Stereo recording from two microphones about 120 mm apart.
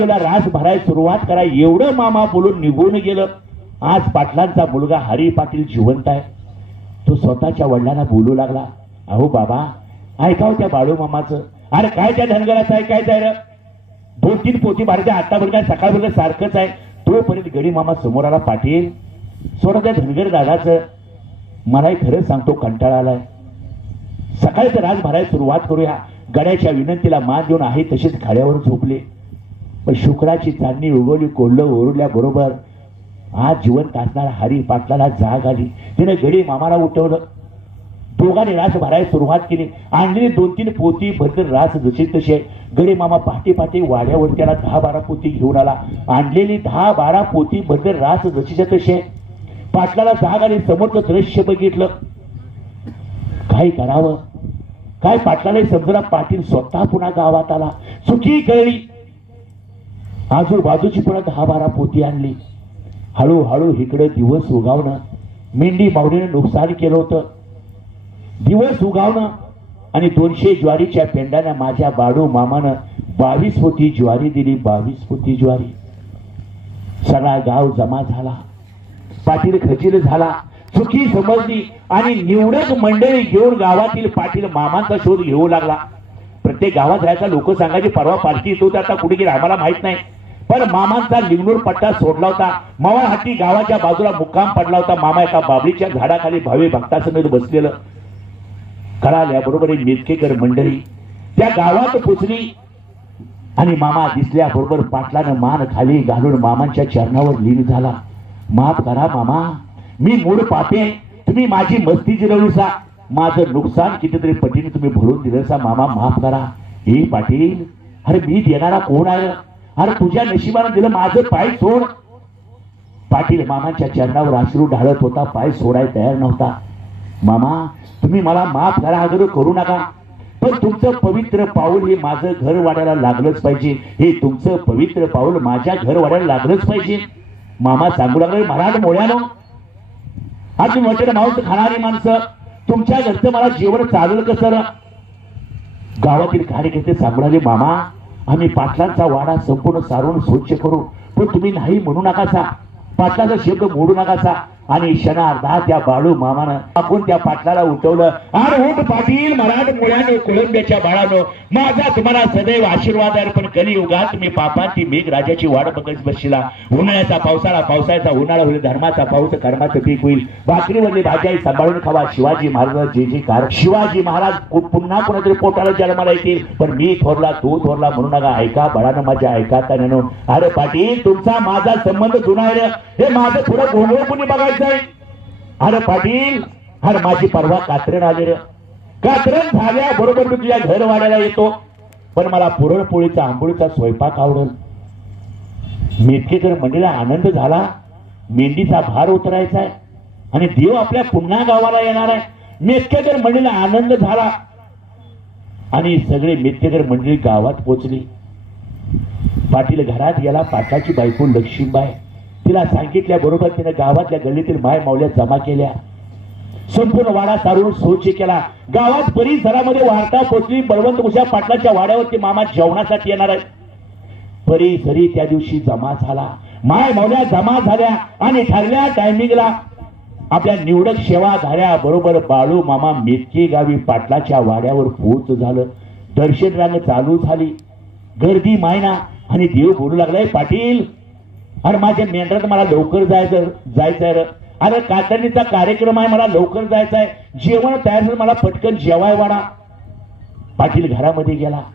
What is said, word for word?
रास भराय सुरुवात करा एवढं मामा बोलून निघून गेलं. आज पाटलांचा मुलगा हरी पाटील जिवंत आहे. तो स्वतःच्या वडिलांना बोलू लागला, अहो बाबा ऐकाव त्या बाळू मामाचं. अरे काय त्या धनगराचं आहे काय जाय दोन तीन पोती मारायच्या आता बघा सकाळ बघा सारखंच आहे. तोपर्यंत गडी मामा समोर आला, पाटील सोडा त्या धनगर दादाचं, मलाही खरंच सांगतो कंटाळा आलाय. सकाळचं राज भरायला सुरुवात करूया. गड्याच्या विनंतीला मान देऊन आहे तसेच खाड्यावर झोपले. पण शुक्राची चांदणी उगवली, कोल्ह ओरडल्याबरोबर आज जिवंत असणारा हरी पाटलाला जाग आली. तिने गडी मामाला उठवलं. दोघांनी रास भरायला सुरुवात केली. आणलेली दोन तीन पोती भरकर रास जसे तसे गडी मामा पहाटे पहाटे वाड्यावर त्याला दहा बारा पोती घेऊन आला. आणलेली दहा बारा पोती भरकर रास जशीच्या तसे पाटलाला जाग आली. समोरचं दृश्य बघितलं. काय करावं काय पाटलाला समजला. पाटील स्वतः पुन्हा गावात आला. चुकी कळली. आजूबाजूची पुन्हा दहा बारा पोती आणली. हळूहळू इकडे दिवस उगावणं. मेंढी मावळीनं नुकसान केलं होतं. दिवस उगावणं आणि दोनशे ज्वारीच्या पेंड्यानं माझ्या बाळू मामानं बावीस पोती ज्वारी दिली. बावीस पोती ज्वारी. सगळा गाव जमा झाला. पाटील खचील झाला. चुकी समजली आणि निवडक मंडळी घेऊन गावातील पाटील मामांचा शोध घेऊ लागला. प्रत्येक गावात जायचा लोक सांगायचे परवा पालखी येतो आता कुठे गेला आम्हाला माहित नाही. पण मामांचा लिंगणूर पट्टा सोडला होता. मवाळ हाती गावाच्या बाजूला मुक्काम पडला होता. मामा एका बाबळीच्या झाडाखाली भावे भक्तासमेत बसलेलं. कळाल्याबरोबर मिरकेकर मंडळी त्या गावात पोचली आणि मामा दिसल्याबरोबर पाटलानं मान खाली घालून मामांच्या चरणावर लीन झाला. माफ करा मामा, मी मूळ पापे. तुम्ही माझी मस्ती जिरवलीसा. माझं नुकसान कितीतरी पटीने तुम्ही भरून दिलंसा. मामा माफ करा. हे पाटील, अरे मी देणारा कोण आहे? अरे तुझ्या नशिबानं दिलं, माझं पाय सोड. पाटील मामांच्या चरणावर अश्रू ढाळत होता. पाय सोडायला तयार नव्हता. मामा तुम्ही मला माफ करा, अगोदर करू नका. पण तुमचं पवित्र पाऊल हे माझं घर वाड्याला लागलंच पाहिजे. हे तुमचं पवित्र पाऊल माझ्या घर वाड्याला लागलंच पाहिजे. मामा सांगू लागले, मराठ मोळ्यानो, आज मोठे मांस खाणारी माणसं, तुमच्या घरचं मला जेवण चालेल कसं? गावातील कार्यकर्ते सांगू लागले, मामा आम्ही पाटलांचा वाडा संपूर्ण सारून स्वच्छ करू, पण तुम्ही नाही म्हणू नकासा. पाटलाचा शब्द मोडू नकासा. आणि क्षणार्धा त्या बाळू मामानं आपण त्या पाटलाला उठवलं. अरे हो पाटील, मराठ मुळ्यानो, कोळंब्याच्या बाळानो, माझा तुम्हाला सदैव आशीर्वाद आहे. पण कलियुगात तुम्ही पापांची मेघ राजाची वाट बघत बसशीला. उन्हाळ्याचा पावसाळा, पावसाळ्याचा उन्हाळा होईल. धर्माचा पाऊस कर्माचं पीक होईल. भाकरीवरली भाज्या सांभाळून खावा. शिवाजी महाराज जे जे कार शिवाजी महाराज पुन्हा कोणातरी पोटाला जन्माला येतील. पण मी थोरला तू थोरला म्हणू नका. ऐका बाळानं माझ्या, ऐका त्यानं. अरे पाटील, तुमचा माझा संबंध जुना आहे. हे माझं पुढं गोंधळ कोणी बघायचं? अरे पाटील, अरे माझी परवा कात्रण आले रे. कात्रण झाल्याबरोबर मी तुझ्या घर वाड्याला येतो. पण मला पुरणपोळीचा आंबोळीचा स्वयंपाक आवडेल. मेटकेकर मंडळीला आनंद झाला. मेंढीचा भार उतरायचा आहे आणि देव आपल्या पुन्हा गावाला येणार आहे. मेटकेकर मंडळीला आनंद झाला आणि सगळे मेटकेकर मंडळी गावात पोचली. पाटील घरात गेला. पाटलाची बायको लक्ष्मीबाई, तिला सांगितल्या बरोबर तिने गावातल्या गल्लीतील माय मावल्या जमा केल्या. संपूर्ण वाडा सारून स्वच्छ केला. गावात परिसरामध्ये वार्ता पोचली, बळवंत उषा पाटलाच्या वाड्यावरती मामा जेवणासाठी येणार आहे. परिसरी त्या दिवशी जमा झाला. माय मावल्या जमा झाल्या आणि ठरल्या टायमिंगला आपल्या निवडक सेवाधाऱ्या बरोबर बाळू मामा मेटके गावी पाटलाच्या वाड्यावर पोहोच झालं. दर्शन रांग चालू झाली. गर्दी मायना आणि देव बोलू लागलाय, पाटील अरे माझ्या मेंढरात मला लवकर जायचं जायचंय. अरे कातरणीचा कार्यक्रम आहे, मला लवकर जायचं आहे. जेवण तयार झालं, मला पटकन जेवाय वाढा. पाटील घरामध्ये गेला.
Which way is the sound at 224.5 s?
60° right (ahead or behind).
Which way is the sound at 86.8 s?
35° right (ahead or behind).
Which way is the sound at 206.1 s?
70° right (ahead or behind).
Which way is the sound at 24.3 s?
60° right (ahead or behind).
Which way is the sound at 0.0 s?
60° right (ahead or behind).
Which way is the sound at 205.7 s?
70° right (ahead or behind).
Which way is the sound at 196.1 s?
65° right (ahead or behind).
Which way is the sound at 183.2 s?
30° left (ahead or behind).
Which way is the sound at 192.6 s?
60° right (ahead or behind).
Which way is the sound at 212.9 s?
65° right (ahead or behind).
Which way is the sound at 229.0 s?
65° right (ahead or behind).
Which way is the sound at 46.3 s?
65° right (ahead or behind).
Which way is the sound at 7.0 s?
60° right (ahead or behind).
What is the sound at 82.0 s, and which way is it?
A man's voice, 45° left (ahead or behind).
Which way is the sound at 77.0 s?
60° right (ahead or behind).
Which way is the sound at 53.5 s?
60° right (ahead or behind).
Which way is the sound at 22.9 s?
65° right (ahead or behind).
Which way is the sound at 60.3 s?
60° right (ahead or behind).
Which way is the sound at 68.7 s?
65° right (ahead or behind).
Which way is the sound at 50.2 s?
60° right (ahead or behind).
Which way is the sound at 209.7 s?
65° right (ahead or behind).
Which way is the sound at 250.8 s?
60° right (ahead or behind).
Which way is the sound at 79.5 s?
5° right (ahead or behind).